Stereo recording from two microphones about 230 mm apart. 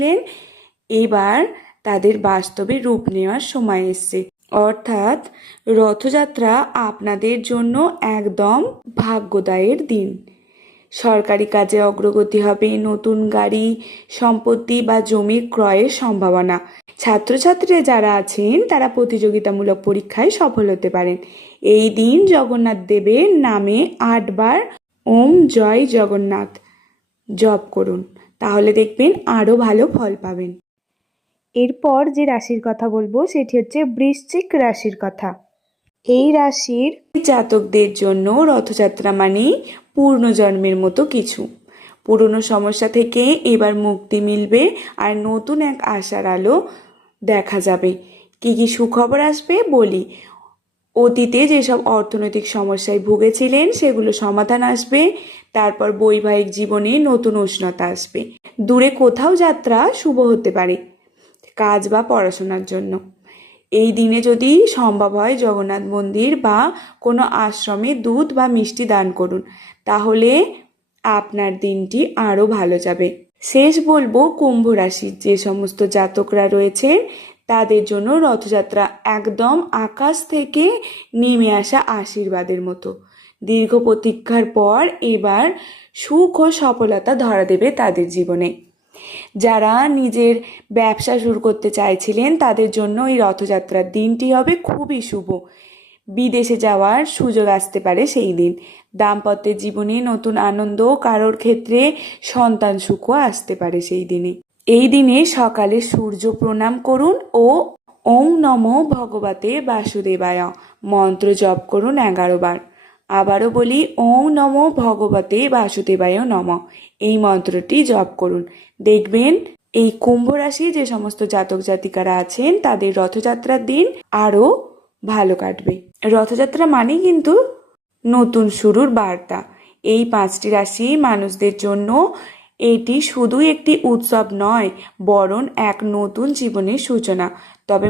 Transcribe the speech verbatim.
এবার তাদের বাস্তবে রূপ নেওয়ার সময় এসছে। অর্থাৎ রথযাত্রা আপনাদের জন্য একদম ভাগ্যদায়ের দিন। সরকারি কাজে অগ্রগতি হবে, নতুন গাড়ি, সম্পত্তি বা জমি ক্রয়ের সম্ভাবনা। ছাত্রছাত্রীরা যারা আছেন তারা প্রতিযোগিতামূলক পরীক্ষায় সফল হতে পারেন। এই দিন জগন্নাথ দেবের নামে আটবার ওম জয় জগন্নাথ জপ করুন, তাহলে দেখবেন আরও ভালো ফল পাবেন। এরপর যে রাশির কথা বলবো সেটি হচ্ছে বৃশ্চিক রাশির কথা। এই রাশির জাতকদের জন্য রথযাত্রা মানেই পূর্ণজন্মের মতো কিছু। পুরনো সমস্যা থেকে এবার মুক্তি মিলবে আর নতুন এক আশার আলো দেখা যাবে। কি কি সুখবর আসবে বলি। অতীতে যেসব অর্থনৈতিক সমস্যায় ভুগেছিলেন সেগুলো সমাধান আসবে। তারপর বৈবাহিক জীবনে নতুন উষ্ণতা আসবে। দূরে কোথাও যাত্রা শুভ হতে পারে কাজ বা পড়াশোনার জন্য। এই দিনে যদি সম্ভব হয় জগন্নাথ মন্দির বা কোনো আশ্রমে দুধ বা মিষ্টি দান করুন, তাহলে আপনার দিনটি আরও ভালো যাবে। শেষ বলবো কুম্ভ রাশির যে সমস্ত জাতকরা রয়েছেন তাদের জন্য রথযাত্রা একদম আকাশ থেকে নেমে আসা আশীর্বাদের মতো। দীর্ঘ প্রতীক্ষার পর এবার সুখ ও সফলতা ধরা দেবে তাদের জীবনে। যারা নিজের ব্যবসা শুরু করতে চাইছিলেন তাদের জন্য এই রথযাত্রার দিনটি হবে খুবই শুভ। বিদেশে যাওয়ার সুযোগ আসতে পারে সেই দিন। দাম্পত্যের জীবনে নতুন আনন্দ, কারোর ক্ষেত্রে সন্তান সুখও আসতে পারে সেই দিনে। এই দিনে সকালে সূর্য প্রণাম করুন ও ওং নমো ভগবতে বাসুদেবায় মন্ত্র জপ করুন এগারো বার। আবারও বলি, ওং নমো ভগবতে বাসুদেবায় নম এই মন্ত্রটি জপ করুন। দেখবেন এই কুম্ভ রাশি যে সমস্ত জাতক জাতিকারা আছেন তাদের রথযাত্রার দিন আরও ভালো কাটবে। রথযাত্রা মানেই কিন্তু নতুন শুরুর বার্তা। এই পাঁচটি রাশি মানুষদের জন্য এটি শুধু একটি উৎসব নয়, বরং এক নতুন জীবনের সূচনা। তবে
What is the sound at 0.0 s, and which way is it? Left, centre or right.
A woman's voice, centre.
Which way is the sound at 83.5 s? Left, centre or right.
Centre.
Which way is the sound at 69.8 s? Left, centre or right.
Centre.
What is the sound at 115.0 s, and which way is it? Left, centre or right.
A woman's voice, centre.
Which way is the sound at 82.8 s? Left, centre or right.
Right.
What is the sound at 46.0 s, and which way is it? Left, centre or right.
Speech, centre.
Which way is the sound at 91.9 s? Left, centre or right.
Centre.